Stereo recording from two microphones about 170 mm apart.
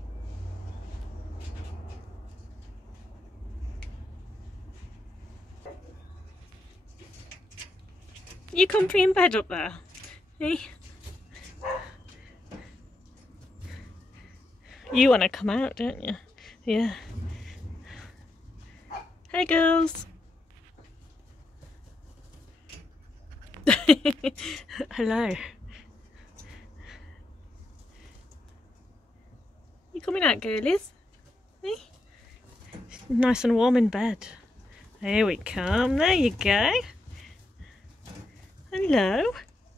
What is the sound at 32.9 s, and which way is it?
Speech, 5° right (ahead or behind).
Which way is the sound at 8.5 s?
5° left (ahead or behind).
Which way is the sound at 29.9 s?
5° left (ahead or behind).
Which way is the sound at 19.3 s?
5° left (ahead or behind).